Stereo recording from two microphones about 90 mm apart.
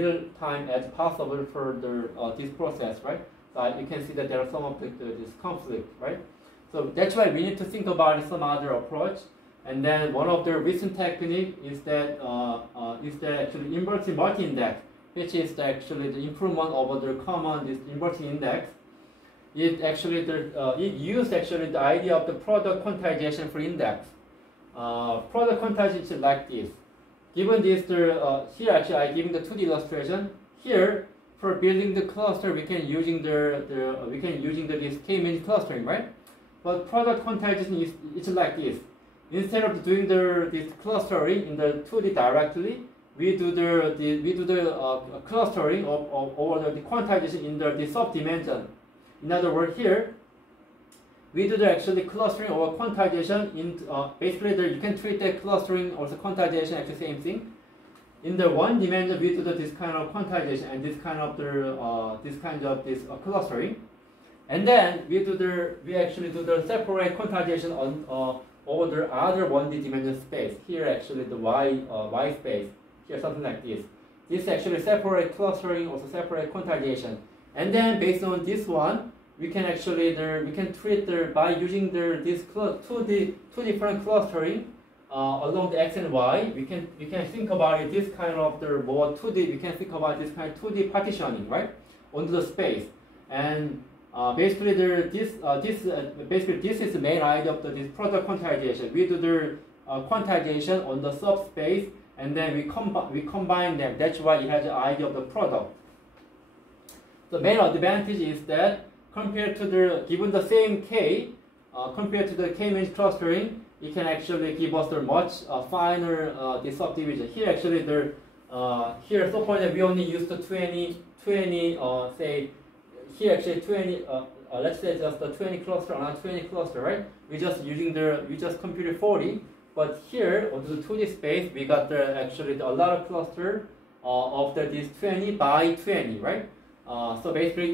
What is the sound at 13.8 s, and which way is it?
Speech, 40° left (ahead or behind).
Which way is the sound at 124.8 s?
25° right (ahead or behind).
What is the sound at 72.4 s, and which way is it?
Speech, 30° right (ahead or behind).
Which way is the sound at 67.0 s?
20° right (ahead or behind).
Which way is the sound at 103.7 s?
35° left (ahead or behind).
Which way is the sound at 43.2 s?
35° left (ahead or behind).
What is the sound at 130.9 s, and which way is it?
Speech, 10° right (ahead or behind).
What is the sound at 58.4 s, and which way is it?
Speech, 40° left (ahead or behind).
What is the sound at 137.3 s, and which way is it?
Speech, 20° right (ahead or behind).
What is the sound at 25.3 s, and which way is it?
Speech, 20° left (ahead or behind).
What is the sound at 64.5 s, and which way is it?
A man's voice, 45° left (ahead or behind).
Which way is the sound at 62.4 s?
30° left (ahead or behind).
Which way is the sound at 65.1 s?
25° left (ahead or behind).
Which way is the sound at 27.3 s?
40° left (ahead or behind).